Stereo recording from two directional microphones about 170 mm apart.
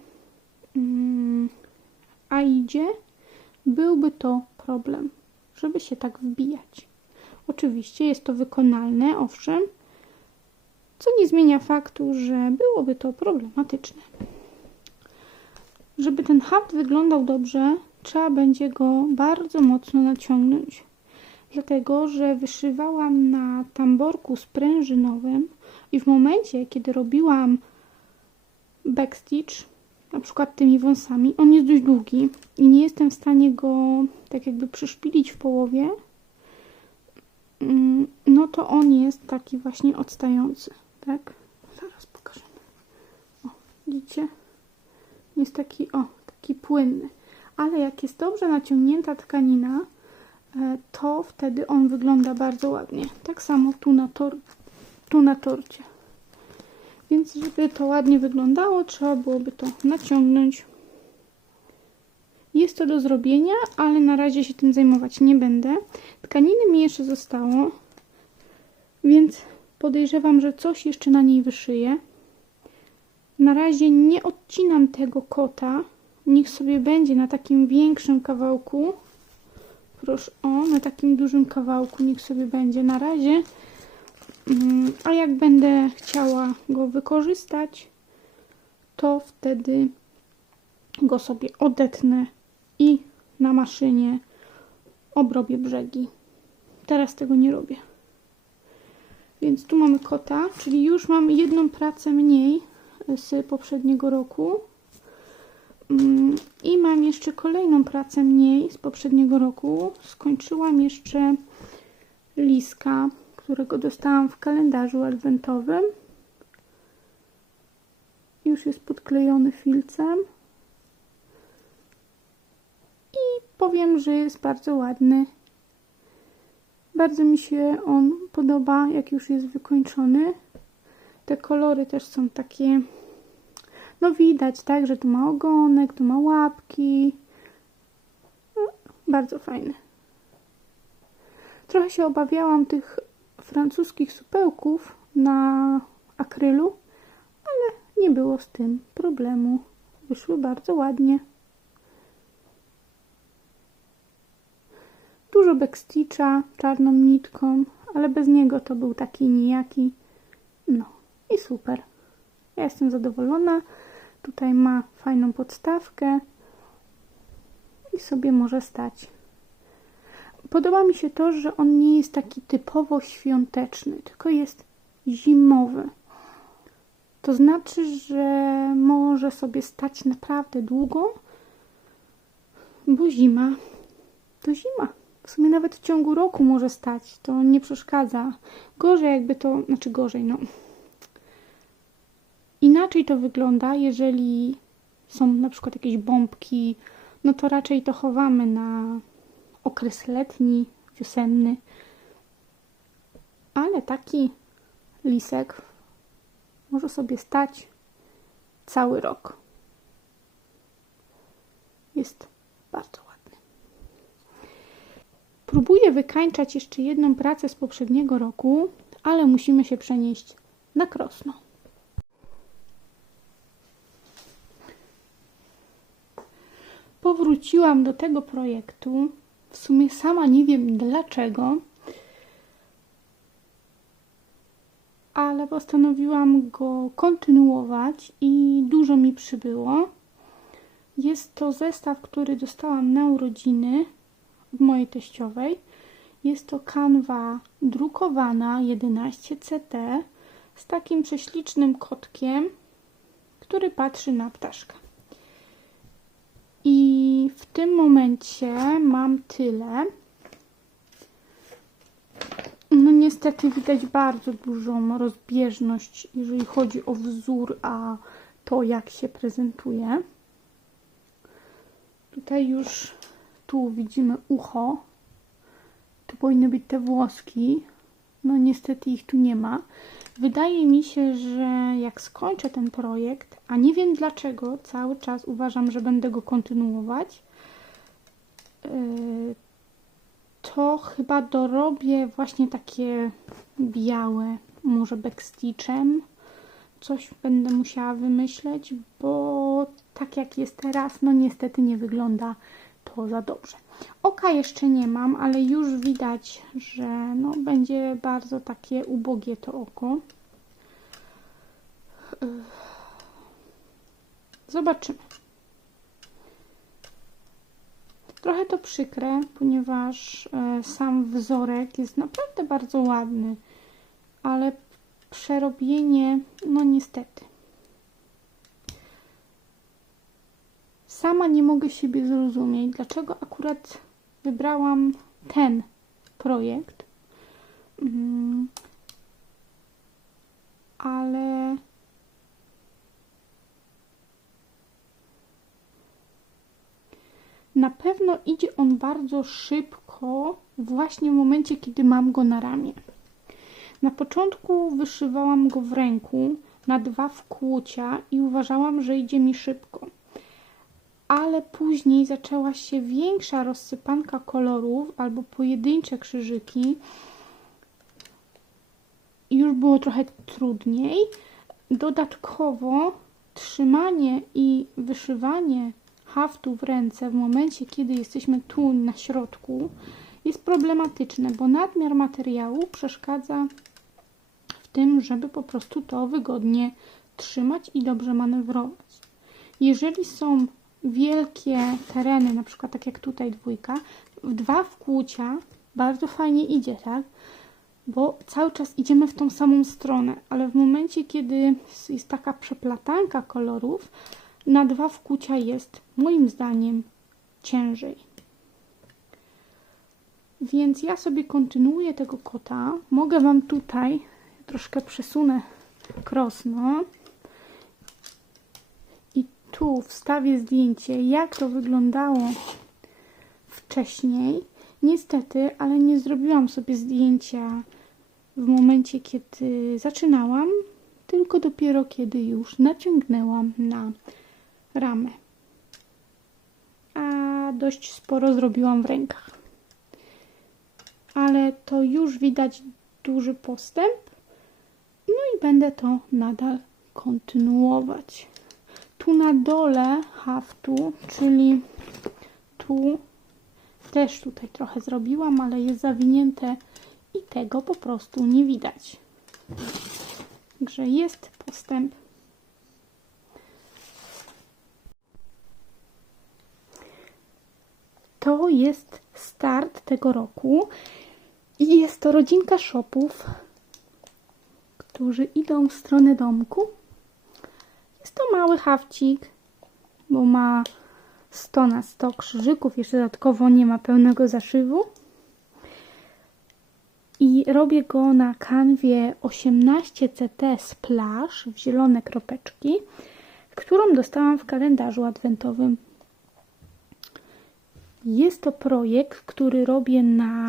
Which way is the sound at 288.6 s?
30° right (ahead or behind).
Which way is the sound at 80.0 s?
35° right (ahead or behind).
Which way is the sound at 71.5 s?
30° right (ahead or behind).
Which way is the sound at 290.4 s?
30° right (ahead or behind).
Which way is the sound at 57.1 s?
35° right (ahead or behind).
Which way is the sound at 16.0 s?
30° right (ahead or behind).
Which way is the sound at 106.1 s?
35° right (ahead or behind).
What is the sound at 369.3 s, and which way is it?
Speech, 35° right (ahead or behind).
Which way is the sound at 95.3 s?
30° right (ahead or behind).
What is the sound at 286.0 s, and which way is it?
Speech, 35° right (ahead or behind).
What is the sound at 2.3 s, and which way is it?
Speech, 40° right (ahead or behind).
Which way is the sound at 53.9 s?
25° right (ahead or behind).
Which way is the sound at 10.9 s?
35° right (ahead or behind).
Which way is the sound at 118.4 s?
15° right (ahead or behind).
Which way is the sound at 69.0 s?
35° right (ahead or behind).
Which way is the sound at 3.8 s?
25° right (ahead or behind).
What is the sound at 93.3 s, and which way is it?
Speech, 40° right (ahead or behind).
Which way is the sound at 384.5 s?
30° right (ahead or behind).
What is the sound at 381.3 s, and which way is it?
Speech, 30° right (ahead or behind).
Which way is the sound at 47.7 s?
15° right (ahead or behind).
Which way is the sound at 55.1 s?
15° right (ahead or behind).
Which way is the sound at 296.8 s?
30° right (ahead or behind).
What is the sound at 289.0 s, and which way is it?
Speech, 30° right (ahead or behind).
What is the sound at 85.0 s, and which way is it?
Speech, 35° right (ahead or behind).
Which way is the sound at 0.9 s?
50° right (ahead or behind).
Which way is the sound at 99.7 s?
40° right (ahead or behind).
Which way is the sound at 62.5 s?
35° right (ahead or behind).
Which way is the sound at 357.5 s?
30° right (ahead or behind).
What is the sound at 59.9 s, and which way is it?
A woman's voice, 40° right (ahead or behind).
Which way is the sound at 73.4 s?
40° right (ahead or behind).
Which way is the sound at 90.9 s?
35° right (ahead or behind).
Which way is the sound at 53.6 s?
45° right (ahead or behind).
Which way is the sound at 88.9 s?
25° right (ahead or behind).